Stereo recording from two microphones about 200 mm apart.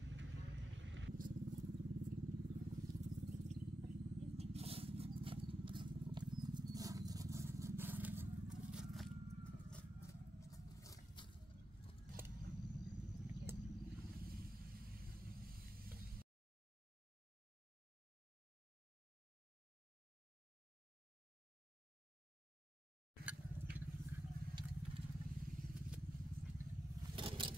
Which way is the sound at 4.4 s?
30° right (ahead or behind).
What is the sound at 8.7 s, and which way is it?
Scrape, centre (ahead or behind).